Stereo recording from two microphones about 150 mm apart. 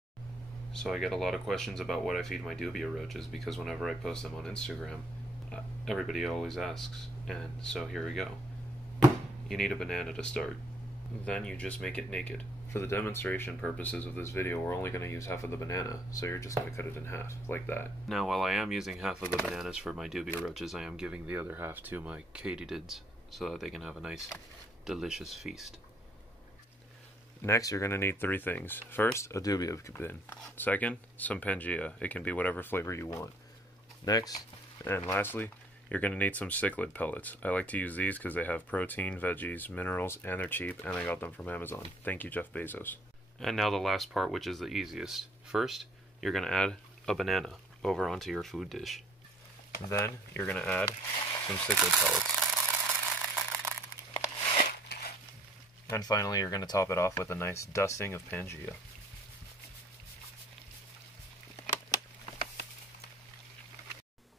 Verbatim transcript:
So I get a lot of questions about what I feed my dubia roaches, because whenever I post them on Instagram, uh, everybody always asks, and so here we go. You need a banana to start. Then you just make it naked. For the demonstration purposes of this video, we're only going to use half of the banana, so you're just going to cut it in half, like that. Now, while I am using half of the bananas for my dubia roaches, I am giving the other half to my katydids, so that they can have a nice, delicious feast. Next, you're going to need three things. First, a dubia bin. Second, some Pangea. It can be whatever flavor you want. Next, and lastly, you're going to need some cichlid pellets. I like to use these because they have protein, veggies, minerals, and they're cheap, and I got them from Amazon. Thank you, Jeff Bezos. And now the last part, which is the easiest. First, you're going to add a banana over onto your food dish. Then, you're going to add some cichlid pellets. And finally, you're going to top it off with a nice dusting of Pangea.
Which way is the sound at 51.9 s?
15° right (ahead or behind).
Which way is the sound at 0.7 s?
Centre (ahead or behind).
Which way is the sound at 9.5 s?
5° left (ahead or behind).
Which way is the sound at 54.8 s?
90° left.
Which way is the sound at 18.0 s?
Centre (ahead or behind).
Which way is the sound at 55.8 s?
20° left (ahead or behind).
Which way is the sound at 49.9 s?
15° left (ahead or behind).